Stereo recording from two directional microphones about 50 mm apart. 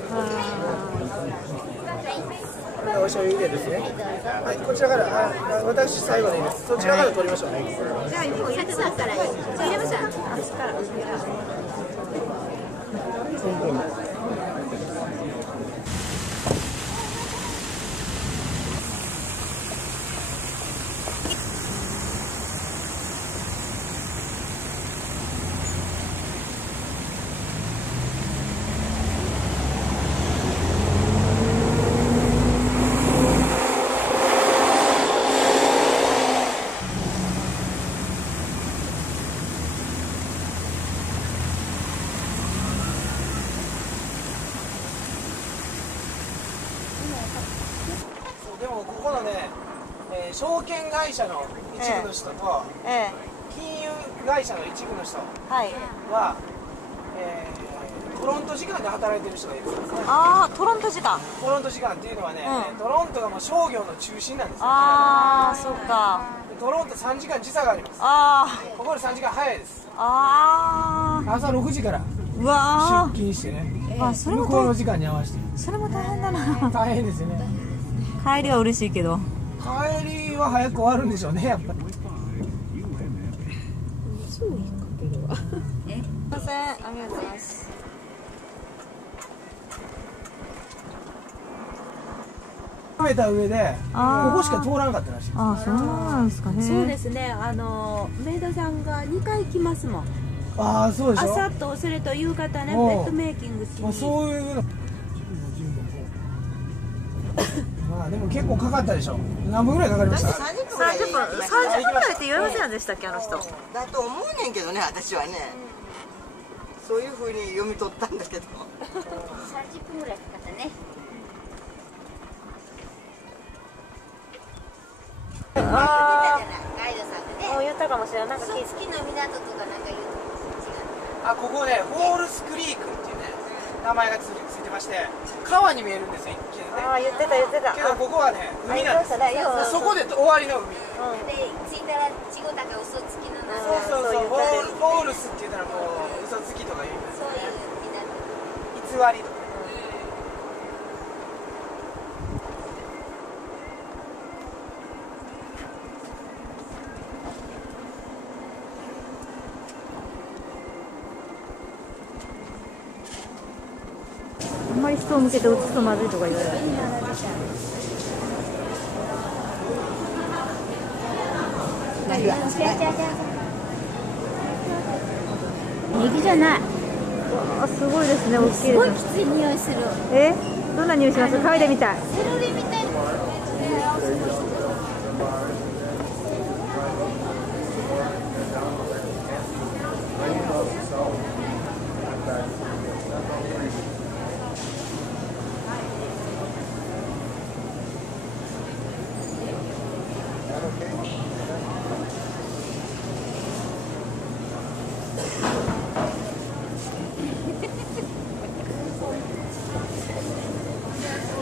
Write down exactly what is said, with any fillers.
お醤油入れですね。はい、こちらから、あ、私最後でいいです。そちらから取りましょう。じゃあ、もうサクサクから入れました。あ、から。でもここのね、えー、証券会社の一部の人と、ええ、金融会社の一部の人は、はいえー、トロント時間で働いてる人がいるんですね。ああ、トロント時間。トロント時間っていうのはね、うん、トロントがもう商業の中心なんですよ。ああ、そうか。トロントさんじかん時差があります。ああ。ここでさんじかん早いです。ああ。朝ろくじからうわ出勤してね。えー、それも向こうの時間に合わせて。それも大変だな。大変ですよね。帰りは嬉しいけど。帰りは早く終わるんでしょうね、やっぱり。すぐ引っ掛けるわ。え、すいません、ありがとうございます。食べた上で、ここしか通らなかったらしいです。あ、そうなんですかね。そうですね、あのメイドさんがにかい来ますもん。ああ、そうでしょ。朝とそれと夕方ね、ベッドメイキングしに。そういうの。まあでも結構かかったでしょ。何分ぐらいかかりました？さんじゅっぷん。さんじゅっぷんぐらいって言いませんでしたっけ、あの人。だと思うねんけどね、私はね。そういう風に読み取ったんだけど。さんじゅっぷんぐらいかかったね。ああ。ガイドさんでね。言ったかもしれない。なんか好きの港とかなんか言う。あ、ここね、ホールスクリークっていうね、名前がついてまして、川に見えるんですよ、一見ね。ああ、言ってた言ってた。けどここはね、海なんです。そこで終わりの海。で、着いたらちごたか嘘つきの名前。そうそうそう、ホールホールスって言ったらこう嘘つきとか言うんですよね。偽りとか。あんまり人を向けて映すとまずいとか言われる。ネギじゃない。あ、すごいですね。大きいです。すごいきつい匂いする。え？どんな匂いします？嗅いでみたい。セロリみたいな。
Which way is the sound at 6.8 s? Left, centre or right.
Centre.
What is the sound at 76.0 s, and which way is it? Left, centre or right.
Speech, centre.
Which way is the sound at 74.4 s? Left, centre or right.
Right.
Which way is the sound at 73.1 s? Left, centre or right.
Right.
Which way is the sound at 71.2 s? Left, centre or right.
Right.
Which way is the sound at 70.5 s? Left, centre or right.
Left.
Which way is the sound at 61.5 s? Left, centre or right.
Right.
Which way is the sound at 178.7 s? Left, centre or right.
Left.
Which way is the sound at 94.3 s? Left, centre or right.
Right.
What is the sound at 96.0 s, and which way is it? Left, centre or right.
Speech, left.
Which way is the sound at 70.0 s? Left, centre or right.
Left.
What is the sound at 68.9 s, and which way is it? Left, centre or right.
Speech, right.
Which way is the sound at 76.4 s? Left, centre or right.
Centre.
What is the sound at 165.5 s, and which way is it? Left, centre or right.
A woman's voice, centre.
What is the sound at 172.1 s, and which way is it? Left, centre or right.
A woman's voice, right.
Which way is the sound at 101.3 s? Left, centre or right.
Left.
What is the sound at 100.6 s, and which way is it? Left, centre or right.
Speech, right.